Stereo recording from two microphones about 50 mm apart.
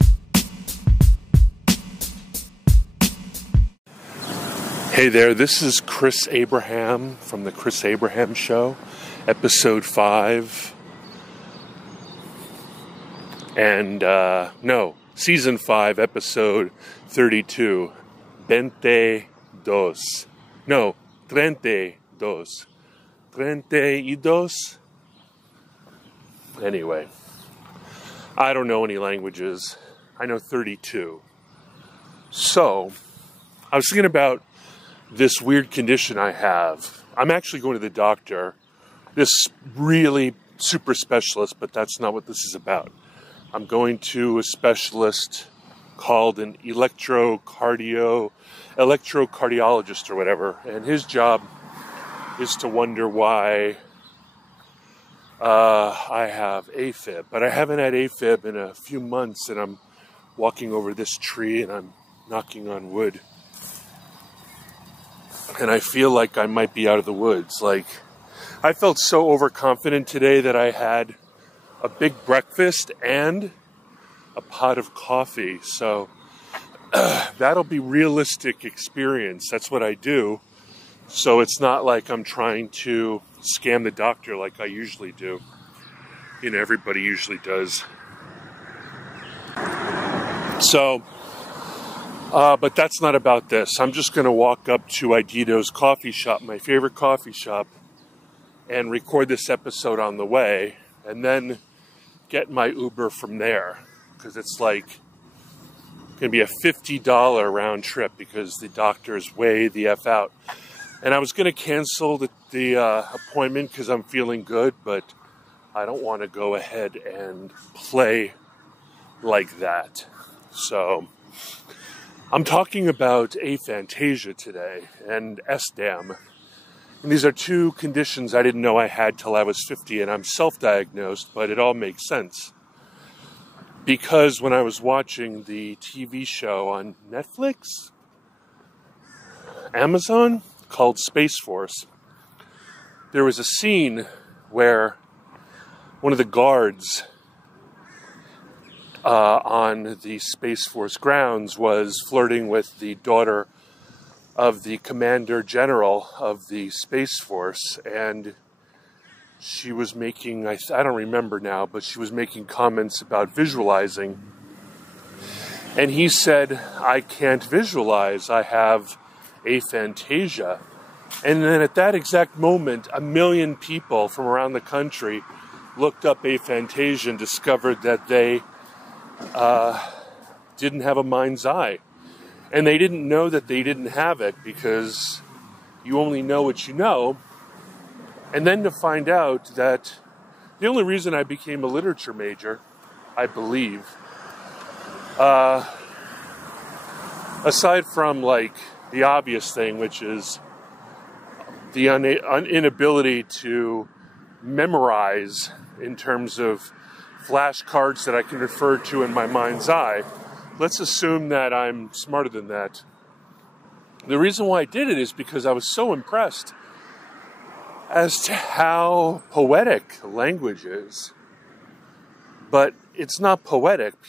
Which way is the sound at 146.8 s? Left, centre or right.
Centre.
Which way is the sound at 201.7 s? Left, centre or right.
Centre.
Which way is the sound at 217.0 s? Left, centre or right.
Right.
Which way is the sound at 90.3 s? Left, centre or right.
Right.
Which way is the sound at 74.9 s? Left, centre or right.
Centre.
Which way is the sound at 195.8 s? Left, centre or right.
Right.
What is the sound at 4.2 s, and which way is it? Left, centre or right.
Pink noise, left.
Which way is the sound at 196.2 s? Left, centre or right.
Right.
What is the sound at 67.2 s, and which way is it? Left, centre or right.
Speech, centre.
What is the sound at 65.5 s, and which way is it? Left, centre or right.
Speech, centre.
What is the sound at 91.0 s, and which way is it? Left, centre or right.
Vehicle, right.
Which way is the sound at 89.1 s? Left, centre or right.
Centre.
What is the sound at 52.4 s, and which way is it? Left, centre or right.
Speech, centre.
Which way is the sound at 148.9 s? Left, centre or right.
Centre.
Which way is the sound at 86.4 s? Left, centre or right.
Centre.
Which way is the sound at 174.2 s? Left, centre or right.
Centre.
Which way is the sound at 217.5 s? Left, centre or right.
Right.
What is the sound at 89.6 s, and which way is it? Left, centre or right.
Vehicle, right.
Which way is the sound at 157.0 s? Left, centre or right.
Centre.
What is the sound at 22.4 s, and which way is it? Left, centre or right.
Speech, centre.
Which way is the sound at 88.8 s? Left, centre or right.
Right.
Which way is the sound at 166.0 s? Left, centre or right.
Centre.